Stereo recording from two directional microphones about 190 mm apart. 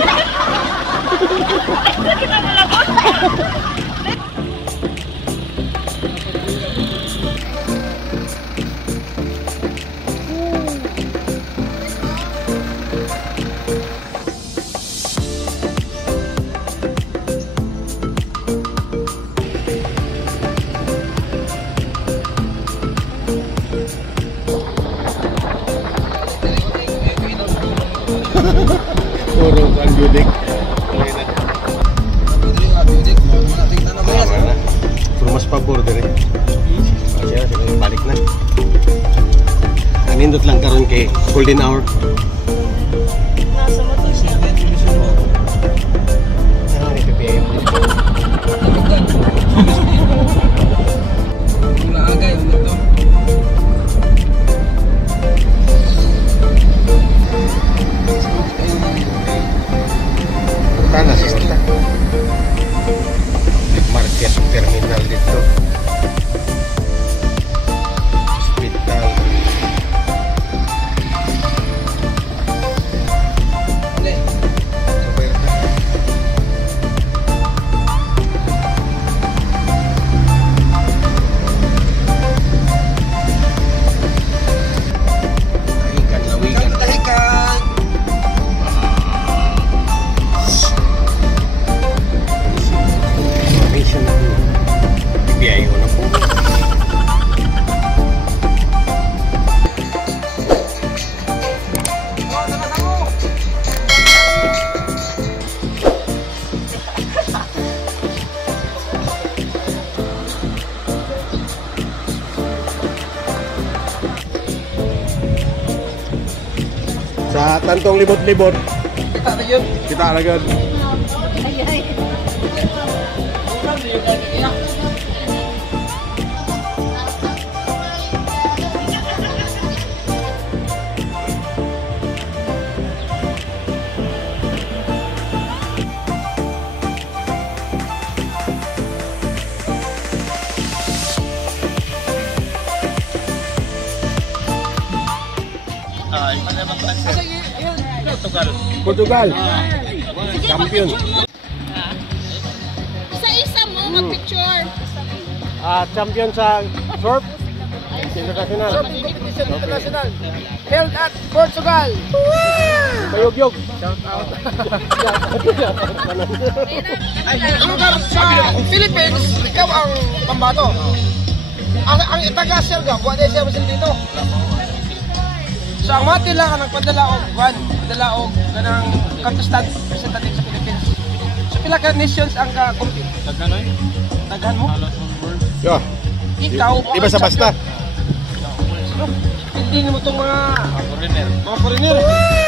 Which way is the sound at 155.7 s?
10° left (ahead or behind).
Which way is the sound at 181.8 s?
25° right (ahead or behind).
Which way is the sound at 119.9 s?
15° right (ahead or behind).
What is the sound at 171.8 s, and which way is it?
Speech, 25° right (ahead or behind).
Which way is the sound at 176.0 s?
25° right (ahead or behind).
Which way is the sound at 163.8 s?
20° right (ahead or behind).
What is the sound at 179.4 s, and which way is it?
Speech, 20° right (ahead or behind).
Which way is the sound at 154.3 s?
50° right (ahead or behind).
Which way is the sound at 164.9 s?
Centre (ahead or behind).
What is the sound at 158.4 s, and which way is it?
Speech, 15° left (ahead or behind).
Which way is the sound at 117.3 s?
20° right (ahead or behind).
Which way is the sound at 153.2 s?
50° right (ahead or behind).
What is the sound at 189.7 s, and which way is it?
Speech, 25° right (ahead or behind).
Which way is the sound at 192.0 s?
Centre (ahead or behind).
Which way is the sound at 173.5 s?
60° right (ahead or behind).